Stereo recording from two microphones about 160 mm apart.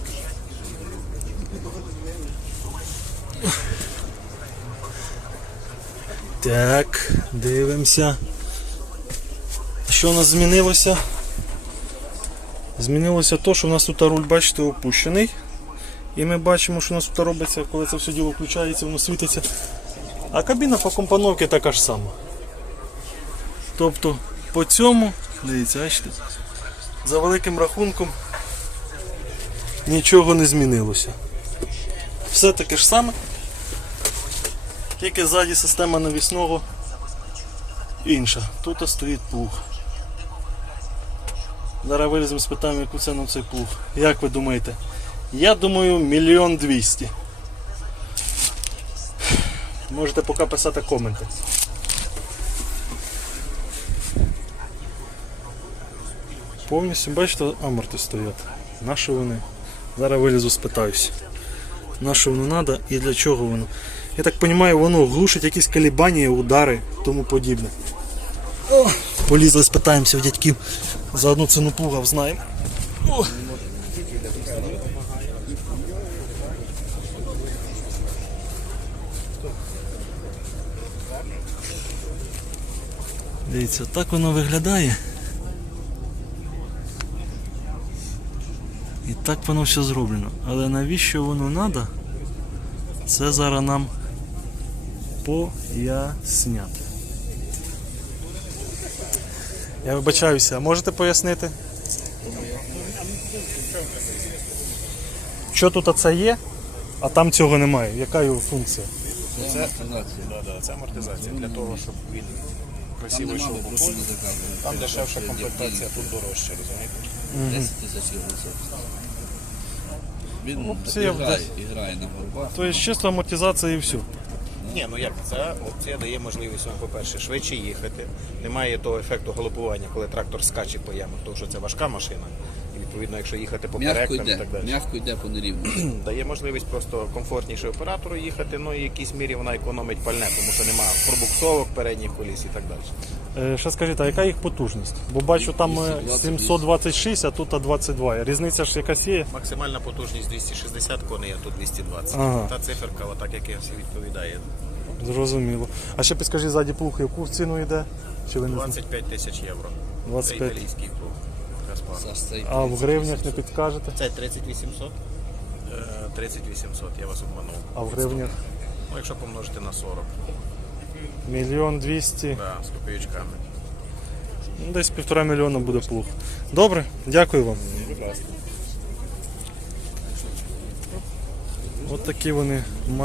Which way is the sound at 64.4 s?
10° right (ahead or behind).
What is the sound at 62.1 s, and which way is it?
Speech, 5° right (ahead or behind).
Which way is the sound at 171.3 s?
20° right (ahead or behind).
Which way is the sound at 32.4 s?
50° right (ahead or behind).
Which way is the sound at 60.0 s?
10° left (ahead or behind).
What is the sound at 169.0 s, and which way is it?
Speech, 35° right (ahead or behind).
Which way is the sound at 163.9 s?
40° right (ahead or behind).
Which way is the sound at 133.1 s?
45° right (ahead or behind).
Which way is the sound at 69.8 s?
35° right (ahead or behind).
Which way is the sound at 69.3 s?
45° right (ahead or behind).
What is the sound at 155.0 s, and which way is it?
Speech, 15° right (ahead or behind).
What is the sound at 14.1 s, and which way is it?
A man's voice, 15° right (ahead or behind).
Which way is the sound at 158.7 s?
40° right (ahead or behind).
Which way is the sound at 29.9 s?
25° right (ahead or behind).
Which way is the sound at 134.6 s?
90° right.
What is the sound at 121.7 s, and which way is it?
Speech, 70° right (ahead or behind).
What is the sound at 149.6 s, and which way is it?
Speech, 30° right (ahead or behind).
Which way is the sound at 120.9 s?
5° left (ahead or behind).